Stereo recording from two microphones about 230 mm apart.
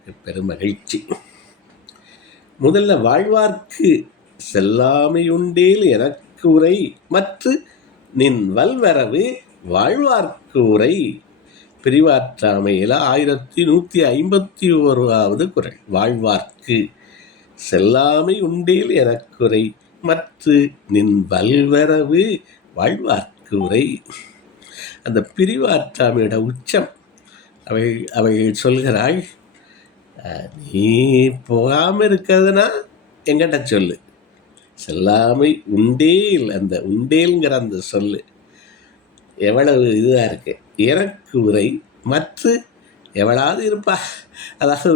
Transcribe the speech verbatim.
பெரும் மகிழ்ச்சி. முதல்ல வாழ்வார்க்கு செல்லாமையுண்டேல் எனக்கு உரை மற்ற நின் வல்வரவு வாழ்வார்க்கு உரை பிரிவாற்றாமையில் ஆயிரத்தி நூற்றி ஐம்பத்தி ஓராவது குறள். வாழ்வார்க்கு செல்லாமை உண்டேல் எனக்குறை மற்ற நின் வல்வரவு வாழ்வார்க்கு உரை. அந்த பிரிவாற்றாமையோட உச்சம். அவை அவைகள் சொல்கிறாள், நீ போகாமல் இருக்கிறதுனா எங்கிட்ட சொல்லு. செல்லாமை உண்டேல், அந்த உண்டேல்ங்கிற அந்த சொல்லு எவ்வளவு இதுவாக இருக்கு. எனக்கு உரை மற்ற எவ்வளாவது இருப்பா. அதாவது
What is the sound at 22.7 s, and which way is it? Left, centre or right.
Speech, left.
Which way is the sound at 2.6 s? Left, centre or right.
Left.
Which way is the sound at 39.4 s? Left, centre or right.
Left.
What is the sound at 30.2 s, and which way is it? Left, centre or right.
Speech, left.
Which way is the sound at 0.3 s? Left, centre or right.
Left.